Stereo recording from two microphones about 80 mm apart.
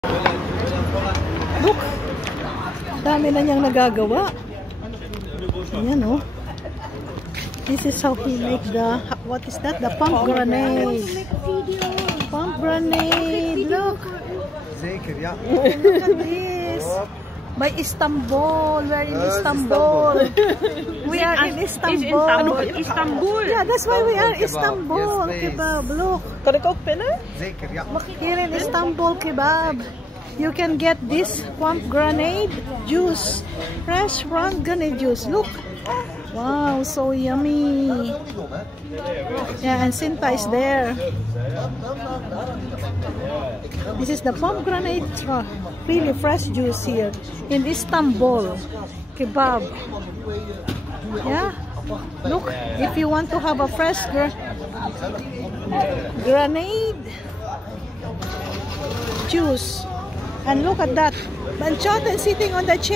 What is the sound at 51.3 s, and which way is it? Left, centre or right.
Speech, right.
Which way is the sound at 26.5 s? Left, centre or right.
Left.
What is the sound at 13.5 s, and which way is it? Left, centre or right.
Speech, centre.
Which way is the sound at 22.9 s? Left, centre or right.
Right.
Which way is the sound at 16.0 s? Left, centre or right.
Right.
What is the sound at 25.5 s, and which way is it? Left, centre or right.
Speech, right.